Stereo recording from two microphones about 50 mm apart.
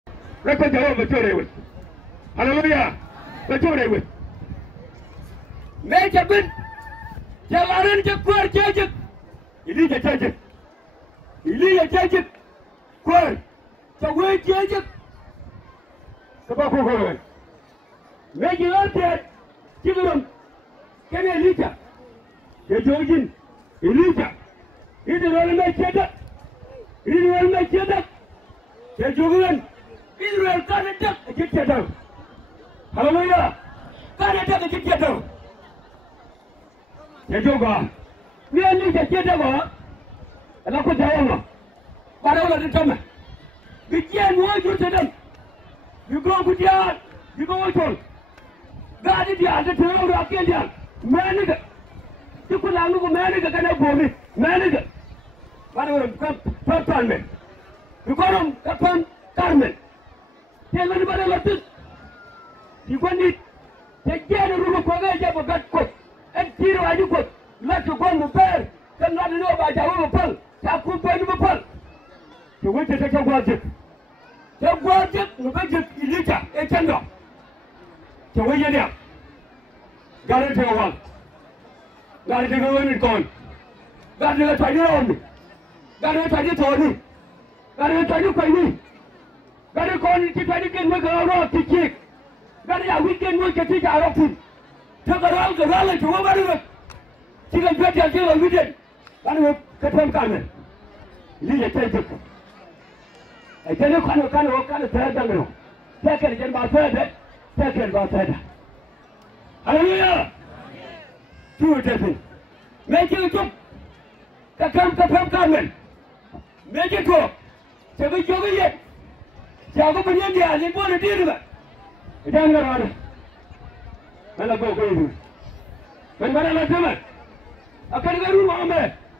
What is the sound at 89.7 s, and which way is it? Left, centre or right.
A man's voice, centre.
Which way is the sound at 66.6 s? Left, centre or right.
Centre.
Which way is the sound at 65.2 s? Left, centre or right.
Left.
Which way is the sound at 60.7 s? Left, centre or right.
Left.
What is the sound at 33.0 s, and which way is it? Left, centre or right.
A man's voice, left.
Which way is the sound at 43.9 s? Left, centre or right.
Left.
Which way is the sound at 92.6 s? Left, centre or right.
Centre.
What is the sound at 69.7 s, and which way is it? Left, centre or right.
Speech, centre.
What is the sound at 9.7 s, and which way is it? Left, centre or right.
A man's voice, centre.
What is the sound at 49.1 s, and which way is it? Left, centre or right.
A man's voice, left.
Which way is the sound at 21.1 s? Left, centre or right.
Left.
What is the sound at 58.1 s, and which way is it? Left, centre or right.
A man's voice, left.